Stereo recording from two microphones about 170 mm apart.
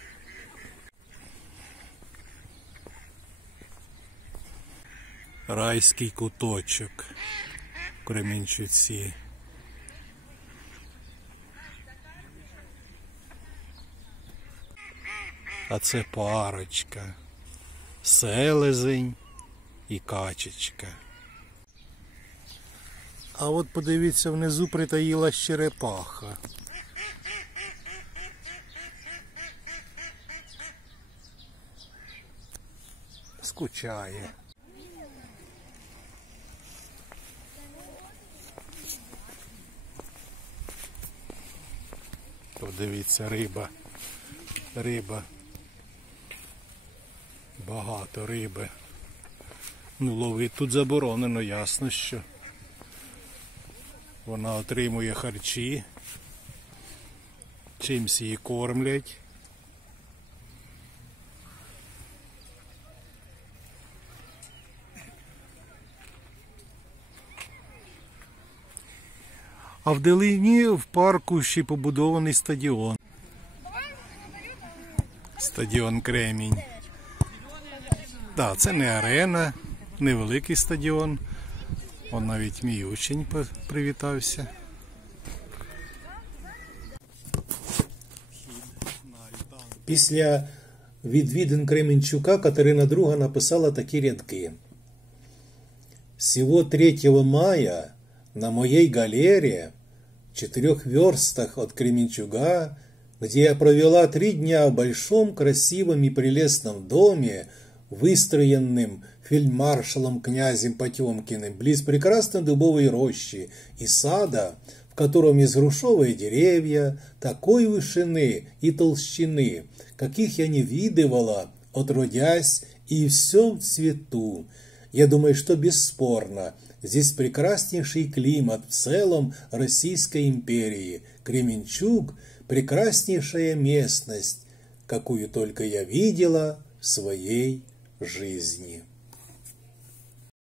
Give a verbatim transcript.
Райський куточок в Кременчуці. А це парочка. Селезень і качечка. А от подивіться, внизу притаїлась черепаха. Скучає. Подивіться, риба. Риба. Багато риби. Ну, ловити тут заборонено, ясно, що вона отримує харчі, чимсь її кормлять. А вдалині в парку ще побудований стадіон. Стадіон Кремінь. Так, це не арена, невеликий стадіон. Он навіть мій учень привітався. Після відвідин Кременчука Катерина друга написала такі рядки. «Сего третьего мая на моей галере, в четырех верстах от Кременчуга, где я провела три дня в большом, красивом и прелестном доме, выстроенным фельдмаршалом князем Потемкиным, близ прекрасной дубовой рощи и сада, в котором есть грушевые деревья такой вышины и толщины, каких я не видывала, отродясь, и все в цвету. Я думаю, что бесспорно, здесь прекраснейший климат в целом Российской империи. Кременчуг – прекраснейшая местность, какую только я видела в своей жизни».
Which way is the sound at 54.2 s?
5° right (ahead or behind).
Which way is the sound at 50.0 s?
5° right (ahead or behind).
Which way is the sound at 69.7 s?
Centre (ahead or behind).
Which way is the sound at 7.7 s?
15° right (ahead or behind).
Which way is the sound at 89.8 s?
5° left (ahead or behind).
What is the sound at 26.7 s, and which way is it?
Duck, 40° left (ahead or behind).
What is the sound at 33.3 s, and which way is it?
Bird, 15° right (ahead or behind).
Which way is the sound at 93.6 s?
Centre (ahead or behind).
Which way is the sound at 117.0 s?
Centre (ahead or behind).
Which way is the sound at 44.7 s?
5° right (ahead or behind).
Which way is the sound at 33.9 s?
Centre (ahead or behind).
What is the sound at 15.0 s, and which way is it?
Speech, 5° right (ahead or behind).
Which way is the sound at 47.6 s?
Centre (ahead or behind).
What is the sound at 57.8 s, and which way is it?
Speech, 5° right (ahead or behind).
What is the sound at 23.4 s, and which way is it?
Speech, 15° right (ahead or behind).